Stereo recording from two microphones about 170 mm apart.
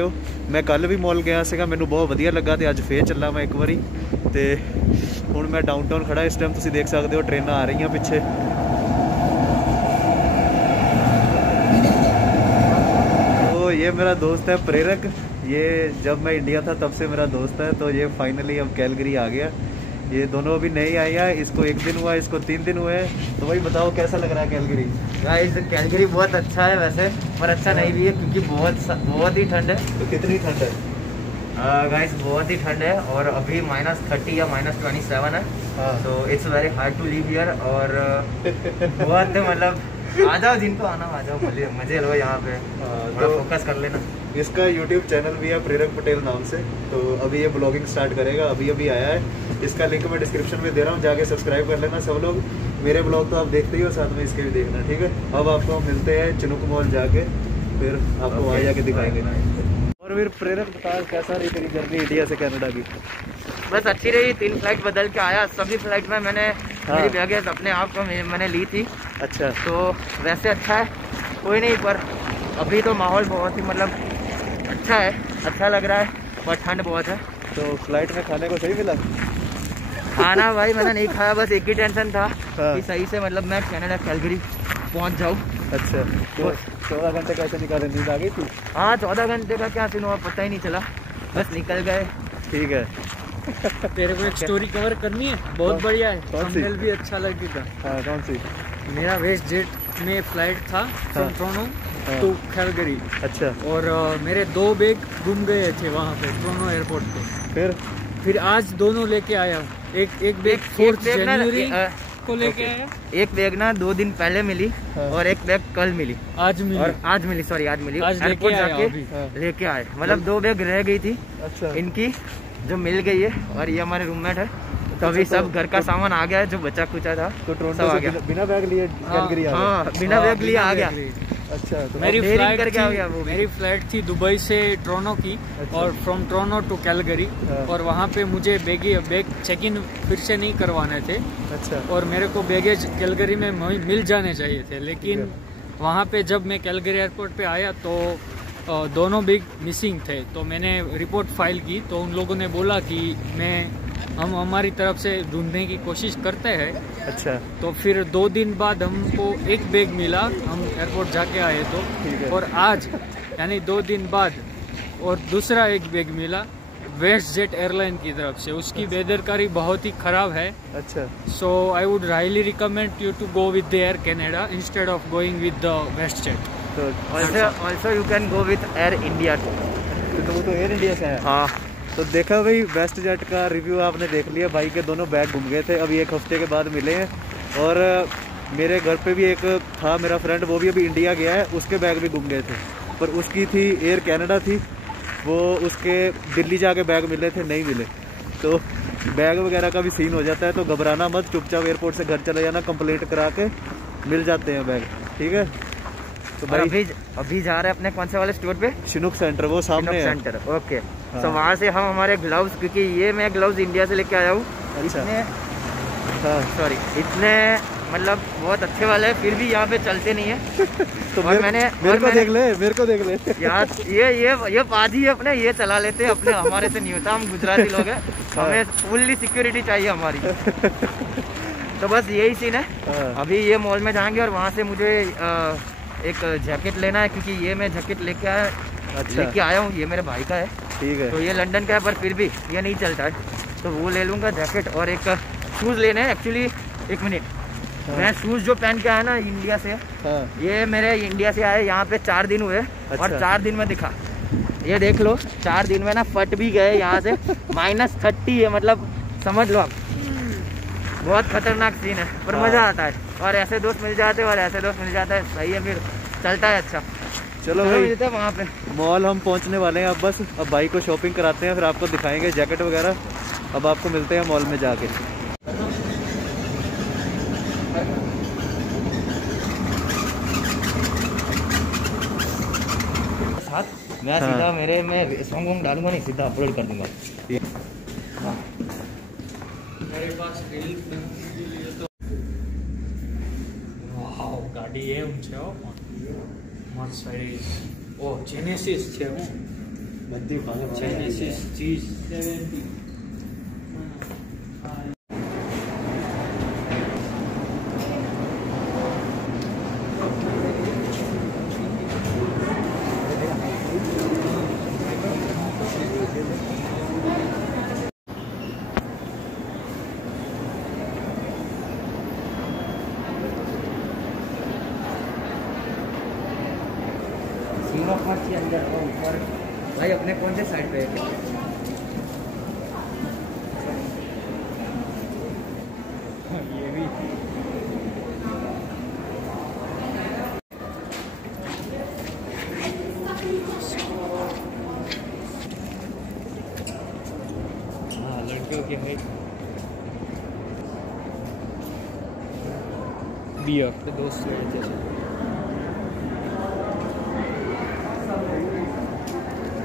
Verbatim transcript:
मैं कल भी मॉल गया सीगा, मैनू बहुत वधिया लगा तो अज फिर चला मैं एक बारी। तो हुण मैं डाउनटाउन खड़ा इस टाइम, तुसीं देख सकते हो ट्रेनां आ रही पिछे। तो ये मेरा दोस्त है प्रेरक, ये जब मैं इंडिया था तब से मेरा दोस्त है। तो ये फाइनली अब कैलगरी आ गया। ये दोनों अभी नहीं आए हैं, इसको एक दिन हुआ, इसको तीन दिन हुए। तो भाई बताओ कैसा लग रहा है कैलगरी? गाइस कैलगरी बहुत अच्छा है वैसे, पर अच्छा नहीं भी है क्योंकि बहुत बहुत ही ठंड है। तो कितनी ठंड है गाइस? बहुत ही ठंड है और अभी माइनस थर्टी या माइनस ट्वेंटी सेवन है। तो it's very hard to live here. और बहुत मतलब आ जाओ, जिनको आना आ जाओ, मजे मजे लो यहाँ पे, थोड़ा फोकस कर लेना। इसका यूट्यूब चैनल भी है प्रेरक पटेल नाम से। तो अभी ये ब्लॉगिंग स्टार्ट करेगा, अभी अभी आया है। इसका लिंक मैं डिस्क्रिप्शन में दे रहा हूँ, जाके सब्सक्राइब कर लेना सब लोग। मेरे ब्लॉग तो आप देखते ही हो, साथ में इसके भी देखना, ठीक है। अब आपको मिलते हैं चिनुक मॉल जाके, फिर आपको वहाँ जाके दिखाएंगे। और फिर प्रेरक बता कैसा रही तेरी जर्नी इंडिया से कनाडा की? बस अच्छी रही, तीन फ्लाइट बदल के आया। सभी फ्लाइट में मैंने हाँ। मेरी बैगेज अपने आप को मैंने ली थी। अच्छा, तो वैसे अच्छा है, कोई नहीं। पर अभी तो माहौल बहुत ही मतलब अच्छा है, अच्छा लग रहा है, पर ठंड बहुत है। तो फ्लाइट में खाने को सही मिला? खाना भाई मैंने नहीं खाया, बस एक ही टेंशन था हाँ। कि सही से मतलब मैं कनाडा कैलगरी पहुंच जाऊं। अच्छा, तो चौदह घंटे कैसे निकाले? नींद आ गई थी? हाँ, चौदह घंटे का क्या सीन हुआ पता ही नहीं चला, बस निकल गए। ठीक है। तेरे को एक स्टोरी कवर करनी है, बहुत बढ़िया है, थंबनेल भी अच्छा लगेगा। हाँ, कौन सी? मेरा वेस्ट जेट में फ्लाइट था फ्रॉम टोरंटो टू कैलगरी। अच्छा। और uh, मेरे दो बैग गुम गए थे वहाँ पे टोरंटो एयरपोर्ट पे। फिर फिर आज दोनों लेके आया। एक एक बैग फोर्थ जनवरी को लेके आया, एक बैग ना दो दिन पहले मिली हाँ। और एक बैग कल मिली, आज मिली और आज मिली सॉरी आज मिली एयरपोर्ट जाके लेके आए। मतलब दो बैग रह गई थी। अच्छा। इनकी जो मिल गई है, और ये हमारे रूममेट है। तो अभी सब घर का सामान आ गया है जो बचा कुचा था। तो टोरंटो से बिना, बिना बैग लिए कैलगरी आ गया? हाँ, बिना बैग लिए आ गया। अच्छा, तो मेरी फ्लाइट करके आ गया वो। मेरी फ्लाइट थी दुबई से टोरंटो की। अच्छा। और फ्रॉम टोरंटो टू कैलगरी। और वहाँ पे मुझे बैग बैग चेक इन फिर से नहीं करवाने थे। अच्छा। और मेरे को बैगेज कैलगरी में मिल जाने चाहिए थे, लेकिन वहाँ पे जब मैं कैलगरी एयरपोर्ट पे आया तो दोनों बैग मिसिंग थे। तो मैंने रिपोर्ट फाइल की, तो उन लोगों ने बोला कि मैं हम हमारी तरफ से ढूंढने की कोशिश करते हैं। अच्छा। तो फिर दो दिन बाद हमको एक बैग मिला, हम एयरपोर्ट जाके आए तो। और आज यानी दो दिन बाद और दूसरा एक बैग मिला वेस्ट जेट एयरलाइन की तरफ से। उसकी बेदरकारी बहुत ही खराब है। अच्छा। सो I would highly recommend you to go with the air Canada instead of going with the waste jet. Also you can go with air India. तो वो तो एयर इंडिया से है। हाँ। तो देखा भाई, वेस्ट जेट का रिव्यू आपने देख लिया। भाई के दोनों बैग गुम गए थे, अभी एक हफ्ते के बाद मिले हैं। और मेरे घर पे भी एक था मेरा फ्रेंड, वो भी अभी इंडिया गया है, उसके बैग भी गुम गए थे। पर उसकी थी एयर कैनेडा थी, वो उसके दिल्ली जाके बैग मिले थे, नहीं मिले। तो बैग वगैरह का भी सीन हो जाता है, तो घबराना मत, चुपचाप एयरपोर्ट से घर चले जाना, कंप्लेंट करा के मिल जाते हैं बैग, ठीक है। तो भाई अभी अभी जा रहे हैं अपने कौन से वाले स्टोर पे? शिनुक सेंटर, वो सामने है। Centre, okay. हाँ। तो वहाँ से हम हमारे ग्लव्स, क्योंकि ये मैं ग्लव्स इंडिया से लेके आया हूँ। अच्छा। इतने हाँ सॉरी इतने मतलब बहुत अच्छे वाले हैं, फिर भी यहाँ पे चलते नहीं है। तो और मैंने मेरे को देख ले मेरे को देख ले यार, ये ये ये पाजी अपने ये चला लेते हैं अपने, हमारे से नहीं होता, हम गुजराती लोग हैं, हमें फुल्ली सिक्योरिटी चाहिए हमारी। तो बस यही सीन है। अभी ये मॉल में जाएंगे और वहाँ से मुझे आ, एक जैकेट लेना है, क्योंकि ये मैं जैकेट लेके आया अच्छा। लेके आया हूँ, ये मेरे भाई का है, ठीक है। तो ये लंदन का है पर फिर भी ये नहीं चलता है, तो वो ले लूँगा जैकेट। और एक शूज़ लेने हैं एक्चुअली, एक मिनट। हाँ। मैं शूज़ जो पहन के आया ना इंडिया से, हाँ। ये मेरे इंडिया से आए, यहाँ पे चार दिन हुए। अच्छा। और चार दिन में दिखा, ये देख लो, चार दिन में ना फट भी गए यहाँ से। माइनस थर्टी है, मतलब समझ लो आप, बहुत खतरनाक सीन है, पर हाँ। मज़ा आता है। और ऐसे दोस्त मिल जाते हैं और ऐसे दोस्त मिल जाता है, सही है, फिर चलता है अच्छा। चलो भाई मिलते हैं वहाँ पे। मॉल हम पहुँचने वाले हैं अब, बस अब भाई को शॉपिंग कराते हैं, फिर आपको दिखाएंगे जैकेट वगैरह। अब आपको मिलते हैं मॉल में जाके। साथ मैं हाँ। सीधा मेरे में सॉन्ग वॉन्ग डालूंगा नहीं, सीधा अपलोड कर दूंगा। हाँ। मेरे पास गाड़ी एम છે મર્સિડીઝ ઓ જેનેસિસ છે, હું બધી જેનેસિસ જી સેવન્ટી। अंदर ऊपर भाई अपने कौन से साइड पे है? ये भी हाँ लड़कियों के है बियर तो दोस्त जैसे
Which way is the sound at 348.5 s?
45° left (ahead or behind).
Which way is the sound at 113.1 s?
5° left (ahead or behind).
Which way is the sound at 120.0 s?
10° left (ahead or behind).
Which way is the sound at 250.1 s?
35° right (ahead or behind).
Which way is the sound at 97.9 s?
5° left (ahead or behind).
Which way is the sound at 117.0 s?
10° left (ahead or behind).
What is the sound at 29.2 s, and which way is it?
Speech, 30° left (ahead or behind).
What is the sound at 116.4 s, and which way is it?
Speech, 30° left (ahead or behind).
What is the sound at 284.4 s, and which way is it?
Speech, 40° left (ahead or behind).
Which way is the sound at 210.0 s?
15° left (ahead or behind).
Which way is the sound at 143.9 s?
25° left (ahead or behind).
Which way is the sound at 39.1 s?
10° left (ahead or behind).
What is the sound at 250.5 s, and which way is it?
Speech, 5° right (ahead or behind).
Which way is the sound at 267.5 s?
10° right (ahead or behind).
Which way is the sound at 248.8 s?
10° right (ahead or behind).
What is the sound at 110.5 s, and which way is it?
Speech, centre (ahead or behind).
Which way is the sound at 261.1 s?
5° left (ahead or behind).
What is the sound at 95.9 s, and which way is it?
Speech, 25° left (ahead or behind).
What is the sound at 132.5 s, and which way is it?
Speech, centre (ahead or behind).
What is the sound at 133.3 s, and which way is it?
Speech, 25° left (ahead or behind).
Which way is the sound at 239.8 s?
Centre (ahead or behind).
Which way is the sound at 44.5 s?
10° right (ahead or behind).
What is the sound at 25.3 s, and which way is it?
Speech, 25° left (ahead or behind).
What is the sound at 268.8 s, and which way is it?
Speech, 10° right (ahead or behind).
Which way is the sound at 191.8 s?
10° right (ahead or behind).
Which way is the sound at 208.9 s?
10° right (ahead or behind).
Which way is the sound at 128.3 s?
15° right (ahead or behind).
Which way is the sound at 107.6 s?
5° right (ahead or behind).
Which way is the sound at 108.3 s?
20° left (ahead or behind).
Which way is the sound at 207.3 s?
15° left (ahead or behind).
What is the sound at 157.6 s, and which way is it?
Speech, 25° left (ahead or behind).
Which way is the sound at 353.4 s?
50° left (ahead or behind).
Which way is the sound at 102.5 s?
20° left (ahead or behind).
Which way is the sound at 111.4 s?
30° left (ahead or behind).